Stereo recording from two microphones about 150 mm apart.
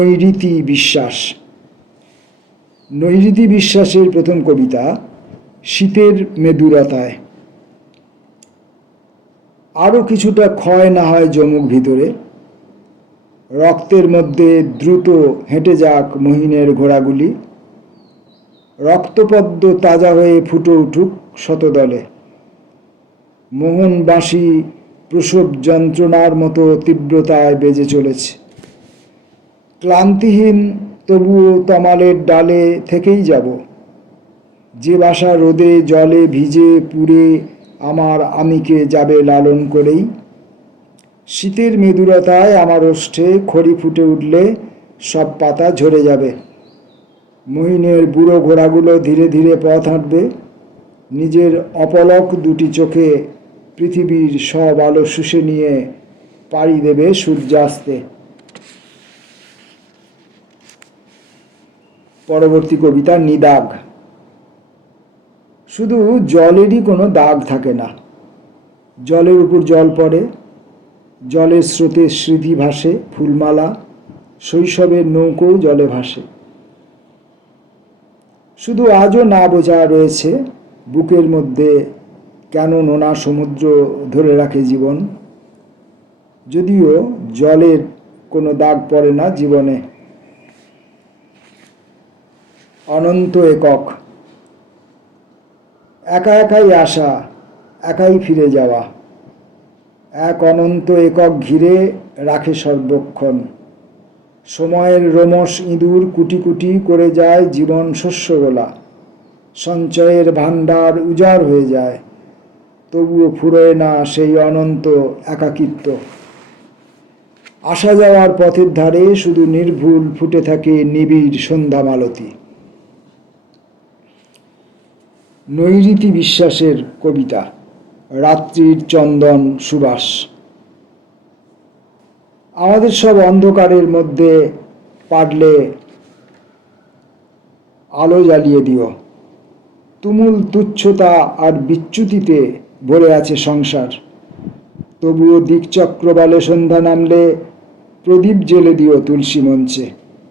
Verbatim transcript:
নৈরৃতি বিশ্বাস। নৈরৃতি বিশ্বাসের প্রথম কবিতা শীতের মেদুরতায়। আরও কিছুটা ক্ষয় না হয় যমুক ভিতরে, রক্তের মধ্যে দ্রুত হেঁটে যাক মহিনের ঘোড়াগুলি, রক্তপদ্ম তাজা হয়ে ফুটে উঠুক শতদলে, মোহন বাঁশি প্রসব যন্ত্রণার মতো তীব্রতায় বেজে চলেছে, ক্লান্তিহীন তবুও তমালের ডালে থেকেই যাব, যে বাসা রোদে জলে ভিজে পুড়ে আমার আমিকে যাবে লালন করেই। শীতের মেদুরতায় আমার ওষ্ঠে খড়ি ফুটে উঠলে সব পাতা ঝরে যাবে, মহিনের বুড়ো ঘোড়াগুলো ধীরে ধীরে পথ হাঁটবে, নিজের অপলক দুটি চোখে পৃথিবীর সব আলো শুষে নিয়ে পাড়ি দেবে সূর্যাস্তে। পরবর্তী কবিতা নিদাগ। শুধু জলেরই কোনো দাগ থাকে না, জলের উপর জল পড়ে, জলের স্রোতে স্মৃতি ভাসে ফুলমালা, শৈশবের নৌকো জলে ভাসে। শুধু আজও না বোঝা রয়েছে বুকের মধ্যে কেন নোনা সমুদ্র ধরে রাখে জীবন, যদিও জলের কোনো দাগ পড়ে না জীবনে। অনন্ত একক। একা একাই আসা, একাই ফিরে যাওয়া, এক অনন্ত একক ঘিরে রাখে সর্বক্ষণ। সময়ের রোমশ ইঁদুর কুটি কুটি করে যায় জীবন শস্যগোলা, সঞ্চয়ের ভাণ্ডার উজাড় হয়ে যায়, তবুও ফুরোয় না সেই অনন্ত একাকিত্ব। আসা যাওয়ার পথের ধারে শুধু নির্ভুল ফুটে থাকে নিবিড় সন্ধ্যা মালতী। নৈরৃতি বিশ্বাসের কবিতা রাত্রির চন্দন সুবাস। আমাদের সব অন্ধকারের মধ্যে পারলে আলো জ্বালিয়ে দিও, তুমুল তুচ্ছতা আর বিচ্যুতিতে ভরে আছে সংসার, তবুও দিকচক্র বলে সন্ধ্যা নামলে প্রদীপ জ্বেলে দিও তুলসী মঞ্চে।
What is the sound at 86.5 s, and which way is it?
A man's voice, 50° right (ahead or behind).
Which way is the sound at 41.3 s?
55° right (ahead or behind).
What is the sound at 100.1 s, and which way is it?
A man's voice, 55° right (ahead or behind).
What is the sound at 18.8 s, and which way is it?
A man's voice, 50° right (ahead or behind).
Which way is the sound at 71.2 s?
50° right (ahead or behind).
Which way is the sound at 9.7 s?
55° right (ahead or behind).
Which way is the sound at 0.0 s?
50° right (ahead or behind).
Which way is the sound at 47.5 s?
55° right (ahead or behind).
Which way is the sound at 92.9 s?
50° right (ahead or behind).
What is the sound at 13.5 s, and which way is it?
A man's voice, 55° right (ahead or behind).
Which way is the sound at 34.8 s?
55° right (ahead or behind).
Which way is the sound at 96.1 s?
55° right (ahead or behind).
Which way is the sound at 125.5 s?
45° right (ahead or behind).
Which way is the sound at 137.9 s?
45° right (ahead or behind).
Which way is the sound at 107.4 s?
55° right (ahead or behind).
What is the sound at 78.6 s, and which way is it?
Speech, 50° right (ahead or behind).